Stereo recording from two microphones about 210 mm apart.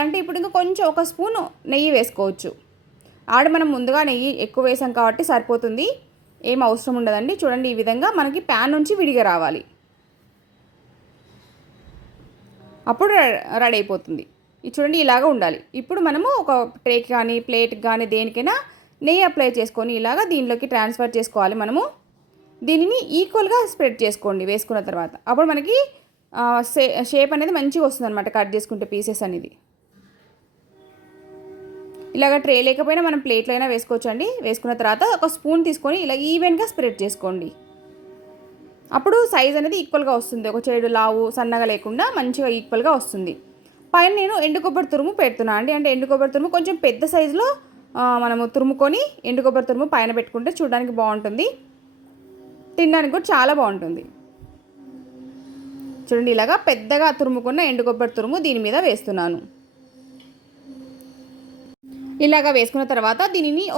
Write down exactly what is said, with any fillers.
అంటే ఇప్పుడు ఇంకా కొంచెం ఒక స్పూను నెయ్యి వేసుకోవచ్చు. ఆడ మనం ముందుగా నెయ్యి ఎక్కువ వేసాం కాబట్టి సరిపోతుంది, ఏం అవసరం ఉండదండి. చూడండి ఈ విధంగా మనకి ప్యాన్ నుంచి విడిగా రావాలి, అప్పుడు రెడీ అయిపోతుంది. ఇది చూడండి ఇలాగ ఉండాలి. ఇప్పుడు మనము ఒక ట్రేకి కానీ ప్లేట్కి కానీ దేనికైనా నెయ్యి అప్లై చేసుకొని ఇలాగ దీనిలోకి ట్రాన్స్ఫర్ చేసుకోవాలి. మనము దీనిని ఈక్వల్గా స్ప్రెడ్ చేసుకోండి వేసుకున్న తర్వాత, అప్పుడు మనకి షేప్ అనేది మంచిగా వస్తుంది అనమాట. కట్ చేసుకుంటే పీసెస్ అనేది ఇలాగ ట్రే లేకపోయినా మనం ప్లేట్లో అయినా వేసుకోవచ్చు అండి. వేసుకున్న తర్వాత ఒక స్పూన్ తీసుకొని ఇలా ఈవెన్గా స్ప్రెడ్ చేసుకోండి, అప్పుడు సైజ్ అనేది ఈక్వల్గా వస్తుంది. ఒక చేడు లావు సన్నగా లేకుండా మంచిగా ఈక్వల్గా వస్తుంది. పైన నేను ఎండు కొబ్బరి తురుము పెడుతున్నాను అండి. అంటే ఎండు కొబ్బరి తురుము కొంచెం పెద్ద సైజులో మనము తురుముకొని ఎండు కొబ్బరి తురుము పైన పెట్టుకుంటే చూడడానికి బాగుంటుంది, తినడానికి కూడా చాలా బాగుంటుంది. చూడండి ఇలాగా పెద్దగా తురుముకున్న ఎండు కొబ్బరి తురుము దీని మీద వేస్తున్నాను. ఇలాగా వేసుకున్న తర్వాత దీనిని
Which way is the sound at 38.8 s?
15° right (ahead or behind).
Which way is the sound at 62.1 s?
20° right (ahead or behind).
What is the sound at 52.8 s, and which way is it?
A woman's voice, 15° right (ahead or behind).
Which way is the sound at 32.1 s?
15° right (ahead or behind).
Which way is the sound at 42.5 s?
10° right (ahead or behind).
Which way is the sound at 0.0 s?
15° right (ahead or behind).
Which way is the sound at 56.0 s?
10° right (ahead or behind).